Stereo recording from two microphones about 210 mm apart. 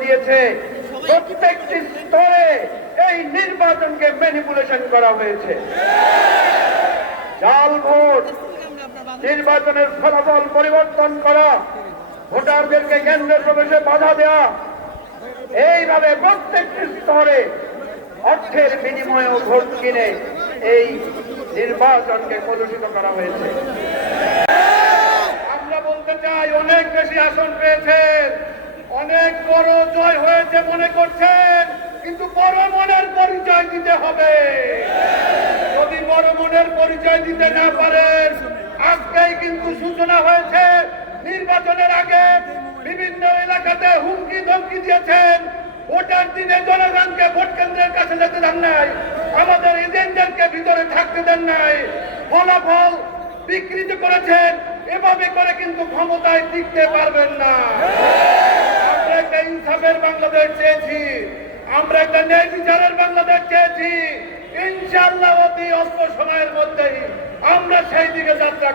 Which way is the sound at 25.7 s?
40° right (ahead or behind).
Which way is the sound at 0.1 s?
40° right (ahead or behind).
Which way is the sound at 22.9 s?
40° right (ahead or behind).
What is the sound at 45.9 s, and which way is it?
A man's voice, 40° right (ahead or behind).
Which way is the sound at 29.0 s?
40° right (ahead or behind).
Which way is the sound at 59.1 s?
40° right (ahead or behind).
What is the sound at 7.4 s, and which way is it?
A man's voice, 40° right (ahead or behind).